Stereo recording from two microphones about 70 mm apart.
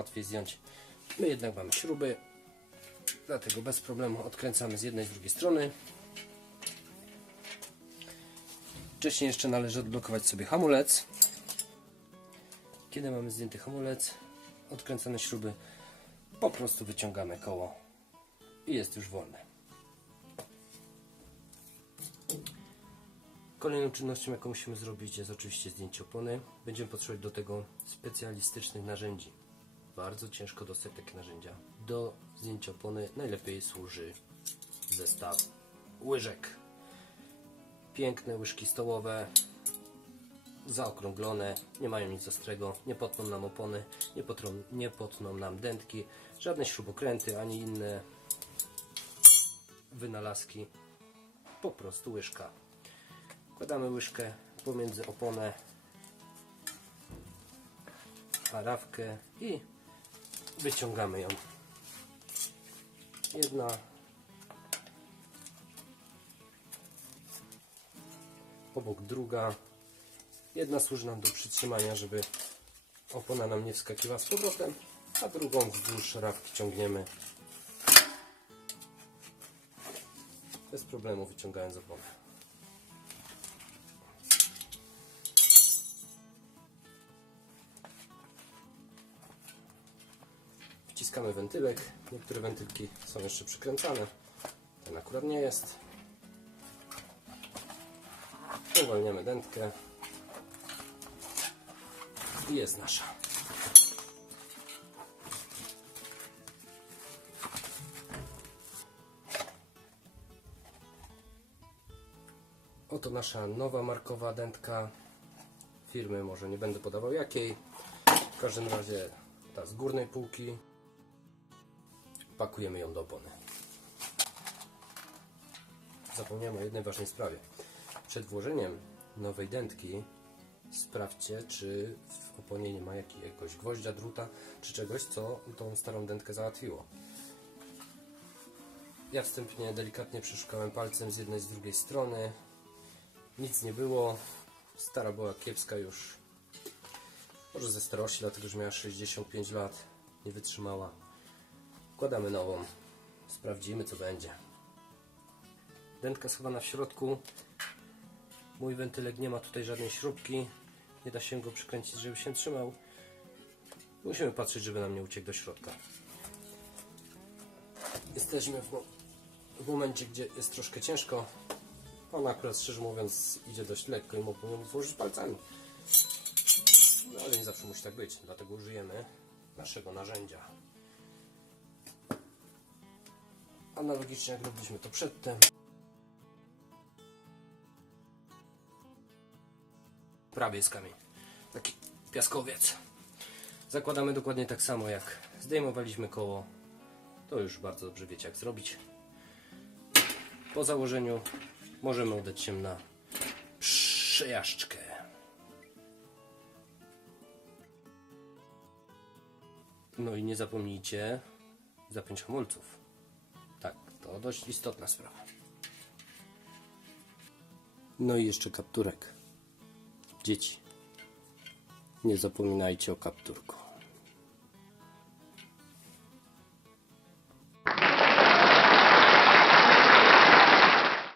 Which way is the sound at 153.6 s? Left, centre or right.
Left.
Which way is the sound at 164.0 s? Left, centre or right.
Left.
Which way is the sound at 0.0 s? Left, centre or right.
Centre.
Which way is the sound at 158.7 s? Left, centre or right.
Left.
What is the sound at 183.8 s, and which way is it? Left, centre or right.
Speech, left.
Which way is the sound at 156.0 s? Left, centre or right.
Left.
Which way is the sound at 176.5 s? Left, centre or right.
Left.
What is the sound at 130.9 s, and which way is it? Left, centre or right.
Speech, left.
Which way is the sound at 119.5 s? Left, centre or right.
Left.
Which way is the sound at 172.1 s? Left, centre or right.
Left.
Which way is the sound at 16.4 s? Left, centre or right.
Left.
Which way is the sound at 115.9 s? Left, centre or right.
Left.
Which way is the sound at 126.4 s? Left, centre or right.
Left.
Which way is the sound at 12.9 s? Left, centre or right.
Centre.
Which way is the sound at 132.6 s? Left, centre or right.
Left.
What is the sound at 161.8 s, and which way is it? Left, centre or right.
Speech, left.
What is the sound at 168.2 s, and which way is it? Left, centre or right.
Speech, left.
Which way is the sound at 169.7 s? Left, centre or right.
Left.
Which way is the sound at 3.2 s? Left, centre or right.
Centre.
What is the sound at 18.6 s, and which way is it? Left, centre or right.
Speech, centre.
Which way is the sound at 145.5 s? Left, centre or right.
Left.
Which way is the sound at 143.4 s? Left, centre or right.
Left.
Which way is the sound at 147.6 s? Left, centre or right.
Left.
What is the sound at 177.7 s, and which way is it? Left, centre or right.
Speech, left.